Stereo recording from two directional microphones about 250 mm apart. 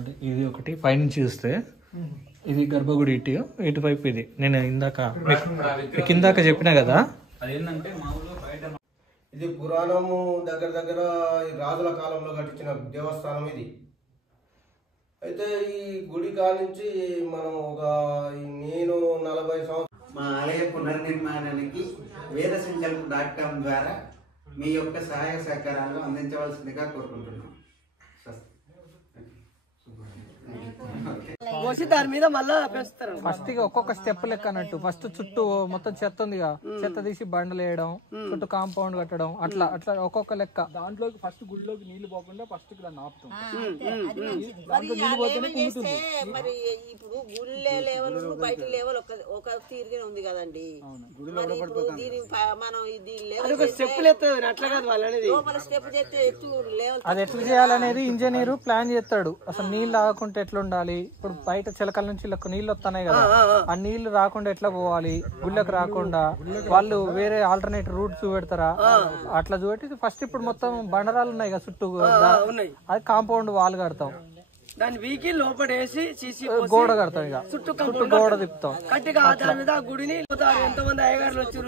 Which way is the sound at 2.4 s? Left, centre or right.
Right.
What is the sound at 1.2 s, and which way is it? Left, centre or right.
A man's voice, centre.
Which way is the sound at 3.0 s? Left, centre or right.
Centre.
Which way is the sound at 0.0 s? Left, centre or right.
Right.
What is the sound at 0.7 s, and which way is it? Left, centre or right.
Speech, centre.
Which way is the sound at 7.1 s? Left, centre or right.
Centre.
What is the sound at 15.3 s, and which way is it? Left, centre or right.
Speech, centre.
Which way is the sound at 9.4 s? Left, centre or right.
Centre.